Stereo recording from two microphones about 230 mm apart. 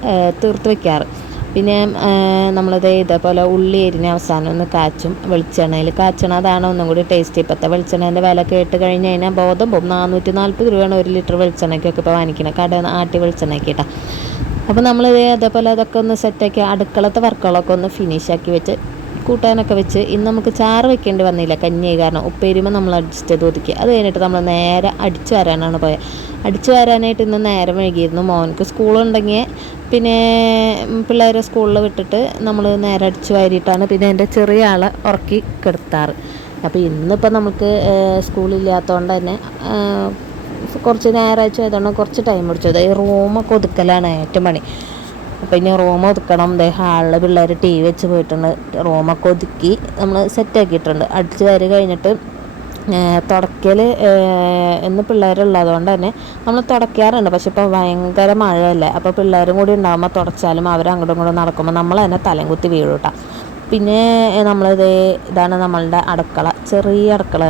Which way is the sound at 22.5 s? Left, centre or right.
Right.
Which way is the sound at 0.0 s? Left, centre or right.
Right.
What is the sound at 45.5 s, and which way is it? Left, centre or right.
Speech, right.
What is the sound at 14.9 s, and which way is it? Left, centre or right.
Speech, right.